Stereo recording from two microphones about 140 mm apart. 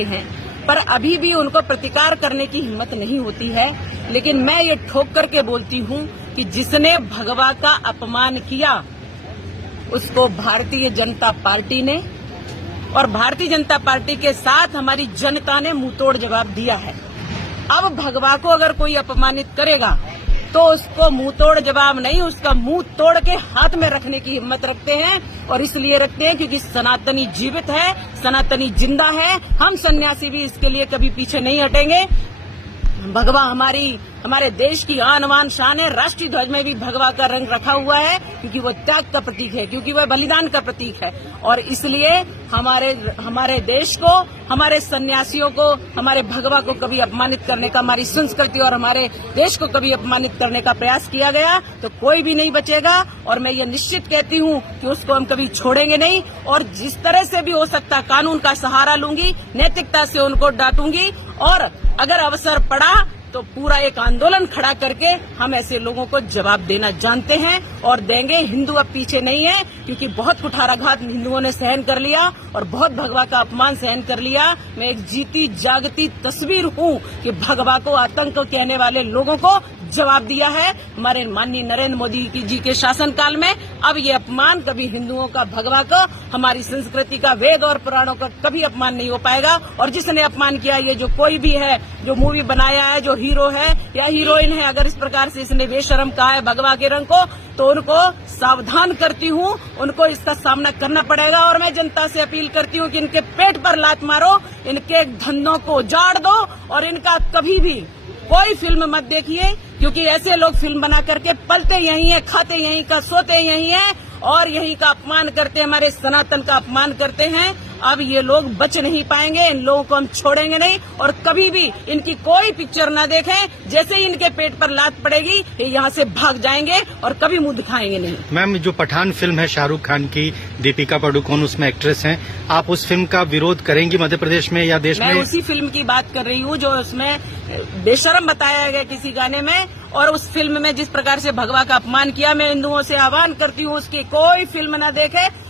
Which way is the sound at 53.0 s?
20° left (ahead or behind).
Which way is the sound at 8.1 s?
55° left (ahead or behind).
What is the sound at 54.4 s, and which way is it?
Speech, 15° left (ahead or behind).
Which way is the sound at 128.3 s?
Centre (ahead or behind).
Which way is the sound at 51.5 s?
20° left (ahead or behind).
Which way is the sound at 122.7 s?
15° left (ahead or behind).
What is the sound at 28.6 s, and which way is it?
Speech, 60° left (ahead or behind).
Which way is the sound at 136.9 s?
60° left (ahead or behind).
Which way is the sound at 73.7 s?
55° left (ahead or behind).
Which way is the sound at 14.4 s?
15° left (ahead or behind).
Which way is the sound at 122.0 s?
60° left (ahead or behind).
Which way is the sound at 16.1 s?
60° left (ahead or behind).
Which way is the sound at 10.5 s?
65° left (ahead or behind).